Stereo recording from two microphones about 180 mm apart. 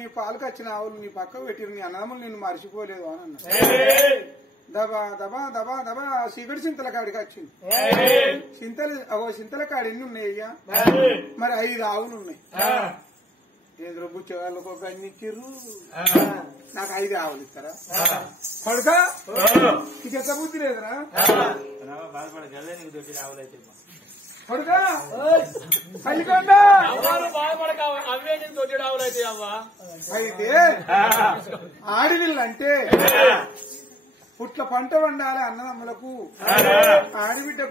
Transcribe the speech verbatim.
నీ పాలకు వచ్చిన ఆవులు నీ పక్క పెట్టిరు నీ అన్నదమ్ములు నిన్ను మర్చిపోలేదు అని అన్నా. దబా దబా దబా దబా సీకటి చింతల కాడికి వచ్చింది. చింతలు అవో చింతల కాడి ఎన్ని ఉన్నాయ్యా? మరి ఐదు ఆవులు ఉన్నాయి. ఏదో బుచ్చగాళ్ళకు ఒక అన్ని ఇచ్చిర్రు, నాకు ఐదు ఆవులు ఇస్తారా? కొడుక నీకు ఎంత బుద్ధి లేదురా? కొడుక పల్లికొండ అయితే ఆడవిల్లంటే పుట్ల పంట వండాలి అన్నదమ్ములకు, ఆడిబిడ్డ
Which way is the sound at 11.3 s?
20° left (ahead or behind).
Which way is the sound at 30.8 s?
5° right (ahead or behind).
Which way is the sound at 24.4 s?
15° left (ahead or behind).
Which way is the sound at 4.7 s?
20° left (ahead or behind).